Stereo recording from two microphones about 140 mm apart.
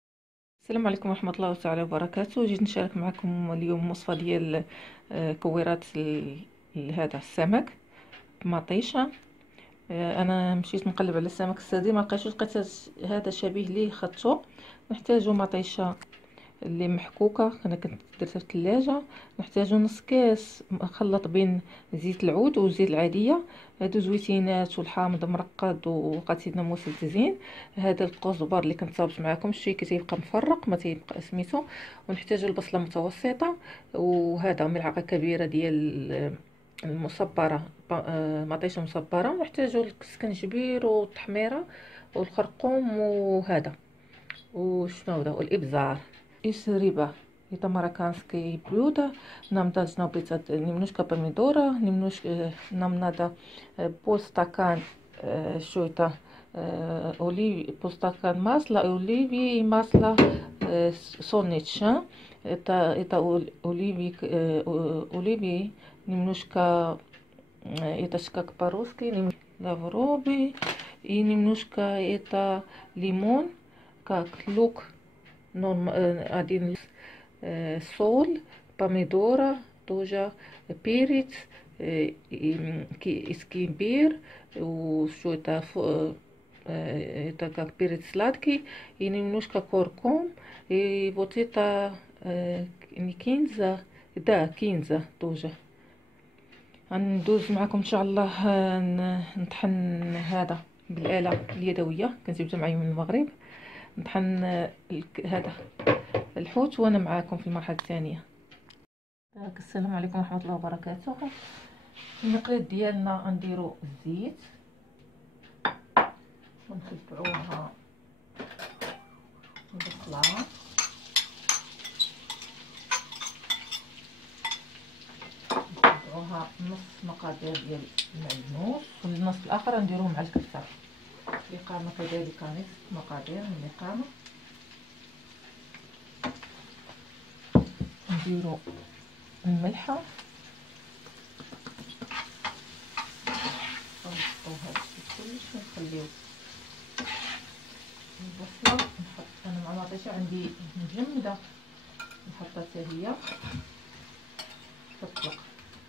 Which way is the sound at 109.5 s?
15° right (ahead or behind).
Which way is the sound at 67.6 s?
Centre (ahead or behind).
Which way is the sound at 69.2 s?
Centre (ahead or behind).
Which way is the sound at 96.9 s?
Centre (ahead or behind).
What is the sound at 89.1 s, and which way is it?
Speech, centre (ahead or behind).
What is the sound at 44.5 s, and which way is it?
Speech, centre (ahead or behind).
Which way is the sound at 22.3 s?
10° left (ahead or behind).